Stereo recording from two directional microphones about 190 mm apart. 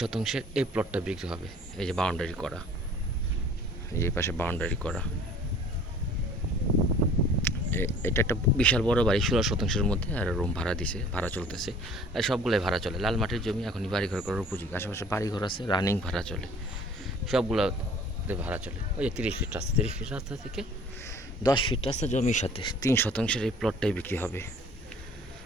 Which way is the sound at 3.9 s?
15° left (ahead or behind).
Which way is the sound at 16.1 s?
5° left (ahead or behind).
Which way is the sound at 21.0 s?
25° left (ahead or behind).